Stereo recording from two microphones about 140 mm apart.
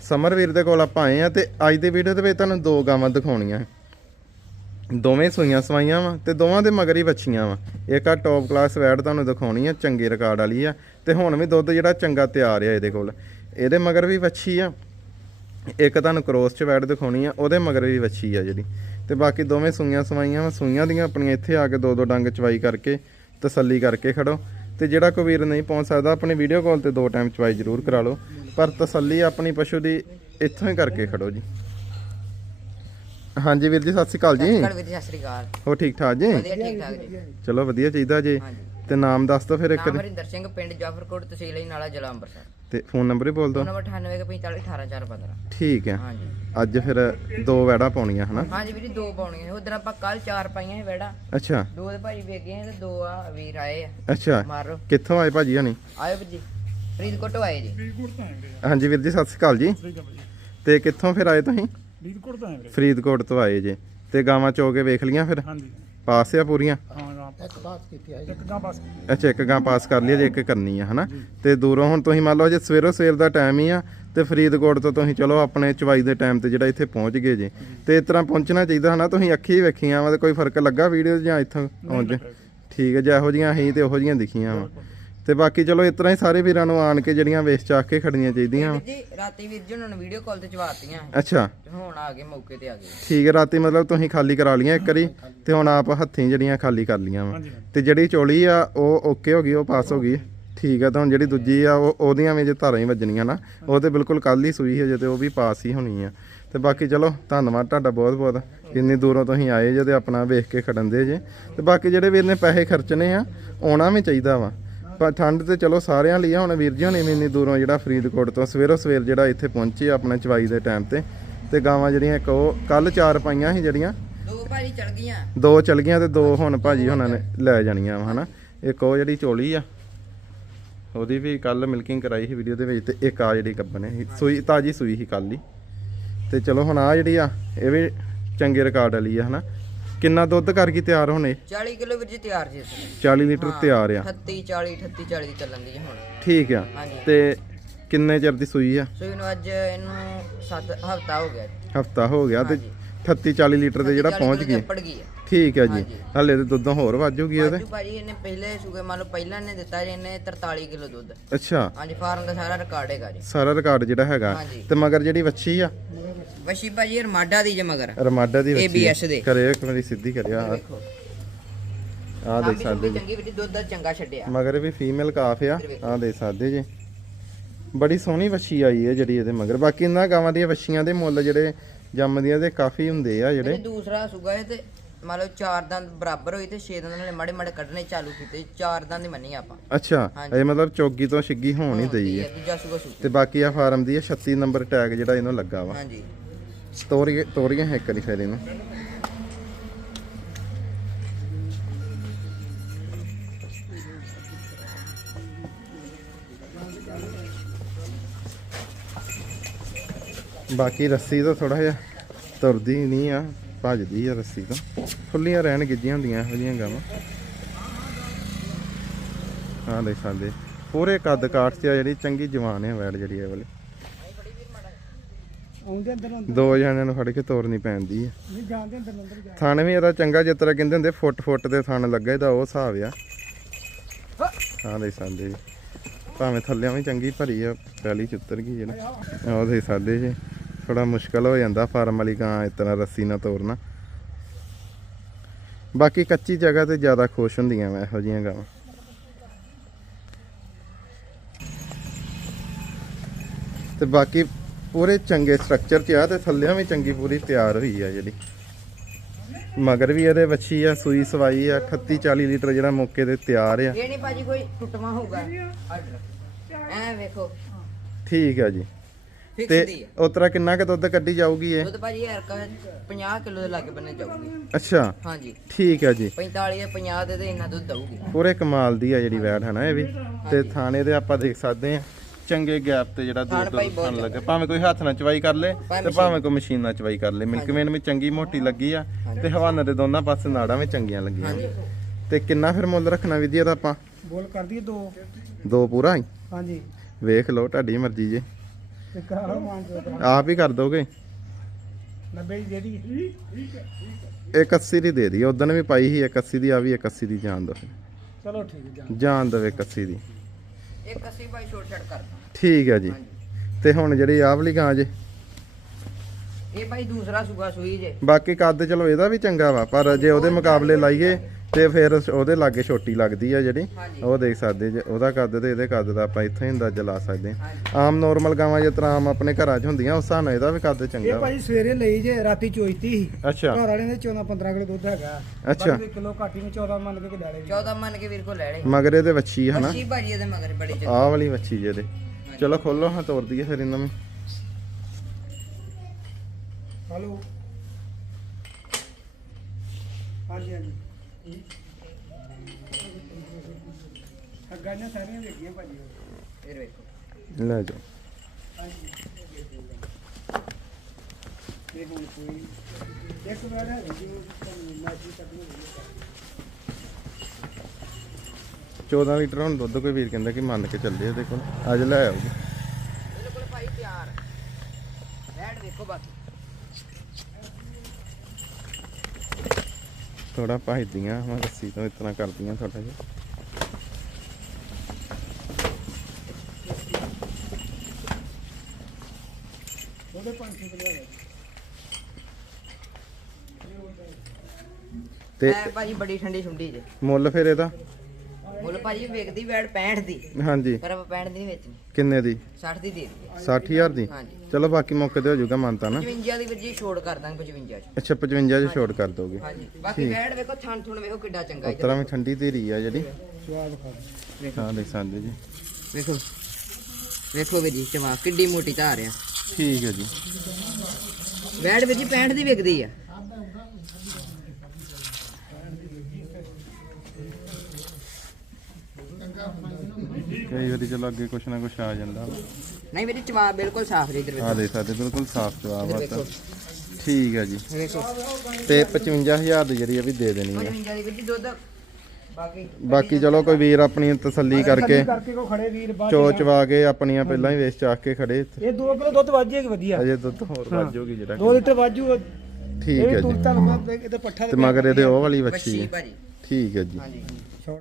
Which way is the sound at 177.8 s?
15° right (ahead or behind).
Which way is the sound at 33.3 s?
25° right (ahead or behind).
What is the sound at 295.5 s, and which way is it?
A man's voice, 20° right (ahead or behind).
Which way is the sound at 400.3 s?
20° right (ahead or behind).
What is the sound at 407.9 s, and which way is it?
A man's voice, 25° right (ahead or behind).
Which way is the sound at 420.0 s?
35° right (ahead or behind).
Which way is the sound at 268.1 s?
20° right (ahead or behind).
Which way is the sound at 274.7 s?
15° right (ahead or behind).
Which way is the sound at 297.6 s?
20° right (ahead or behind).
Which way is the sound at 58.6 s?
20° right (ahead or behind).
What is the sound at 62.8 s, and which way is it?
Speech, 20° right (ahead or behind).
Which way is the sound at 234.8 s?
20° right (ahead or behind).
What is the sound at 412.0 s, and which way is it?
A man's voice, 25° right (ahead or behind).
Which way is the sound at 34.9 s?
5° left (ahead or behind).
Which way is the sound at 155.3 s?
20° right (ahead or behind).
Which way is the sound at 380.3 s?
15° right (ahead or behind).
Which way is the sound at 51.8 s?
15° left (ahead or behind).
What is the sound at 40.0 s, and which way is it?
A man's voice, 10° left (ahead or behind).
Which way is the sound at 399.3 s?
50° right (ahead or behind).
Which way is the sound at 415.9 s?
40° right (ahead or behind).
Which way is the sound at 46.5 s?
25° right (ahead or behind).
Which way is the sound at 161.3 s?
20° right (ahead or behind).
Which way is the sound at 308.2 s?
5° right (ahead or behind).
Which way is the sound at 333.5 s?
90° right.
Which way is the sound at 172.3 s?
15° right (ahead or behind).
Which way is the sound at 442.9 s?
25° right (ahead or behind).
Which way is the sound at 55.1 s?
20° right (ahead or behind).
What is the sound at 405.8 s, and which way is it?
A man's voice, 10° right (ahead or behind).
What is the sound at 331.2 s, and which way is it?
Speech, 60° right (ahead or behind).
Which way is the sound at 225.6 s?
90° left.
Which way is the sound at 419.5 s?
10° right (ahead or behind).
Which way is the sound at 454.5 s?
30° right (ahead or behind).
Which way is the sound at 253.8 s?
25° right (ahead or behind).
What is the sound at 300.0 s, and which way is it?
A man's voice, 25° right (ahead or behind).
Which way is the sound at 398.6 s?
35° right (ahead or behind).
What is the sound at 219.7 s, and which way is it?
Speech, 10° right (ahead or behind).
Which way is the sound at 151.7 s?
15° right (ahead or behind).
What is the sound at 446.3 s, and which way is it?
Speech, 20° right (ahead or behind).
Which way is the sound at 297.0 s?
20° right (ahead or behind).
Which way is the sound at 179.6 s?
20° right (ahead or behind).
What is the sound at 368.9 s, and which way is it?
Speech, 15° right (ahead or behind).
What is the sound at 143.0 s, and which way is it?
Speech, 15° right (ahead or behind).